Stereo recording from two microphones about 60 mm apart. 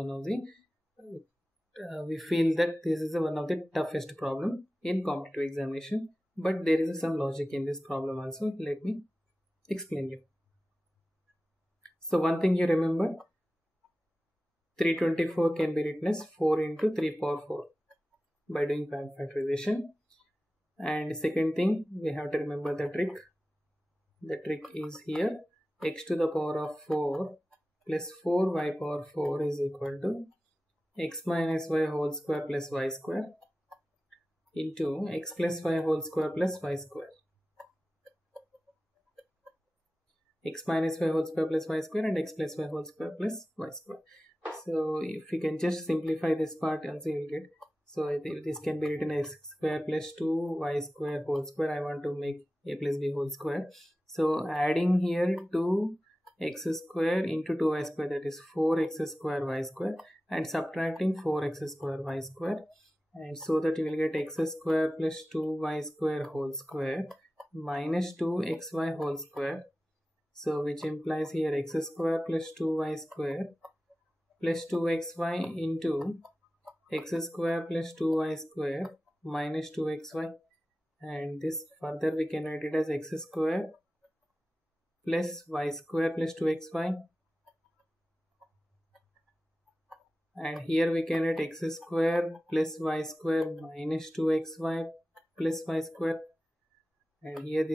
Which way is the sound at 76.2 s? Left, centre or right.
Centre.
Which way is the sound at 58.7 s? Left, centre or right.
Centre.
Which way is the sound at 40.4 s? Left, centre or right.
Centre.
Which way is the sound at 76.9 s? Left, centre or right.
Centre.